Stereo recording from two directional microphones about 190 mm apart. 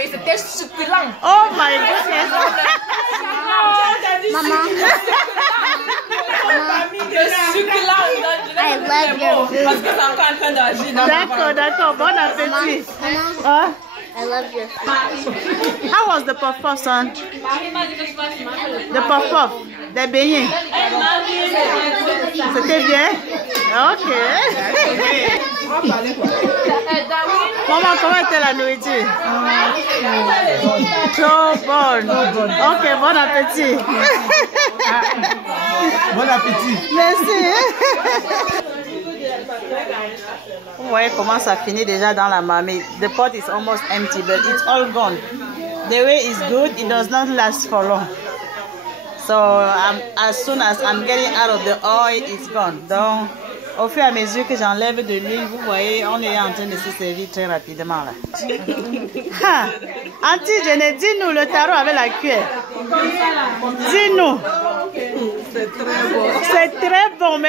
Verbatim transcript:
C'était succulent. Oh my goodness. Maman. I love your food. D'accord, d'accord. Bon appétit. Huh? I love your food. How was the puff puff, son? The puff puff. Des beignets. C'était bien? Ok. Maman, comment était la nourriture? Trop bonne. Ok, bon appétit. Bon appétit. Merci. Vous voyez comment ça finit déjà dans la marmite. The pot is almost empty, but it's all gone. The way is good, it does not last for long. So um, as soon as I'm getting out of the oil, it's gone. Donc, au fur et à mesure que j'enlève de l'huile, vous voyez, on est en train de se servir très rapidement là. Auntie Jenny, dis-nous le taro avec la cuillère. Dis-nous. C'est très bon. C'est très bon.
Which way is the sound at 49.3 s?
15° right (ahead or behind).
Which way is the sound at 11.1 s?
5° right (ahead or behind).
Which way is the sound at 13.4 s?
25° right (ahead or behind).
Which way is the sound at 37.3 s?
5° left (ahead or behind).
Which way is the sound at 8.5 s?
10° left (ahead or behind).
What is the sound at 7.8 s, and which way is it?
Chatter, 25° left (ahead or behind).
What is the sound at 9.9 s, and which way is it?
Speech, 35° left (ahead or behind).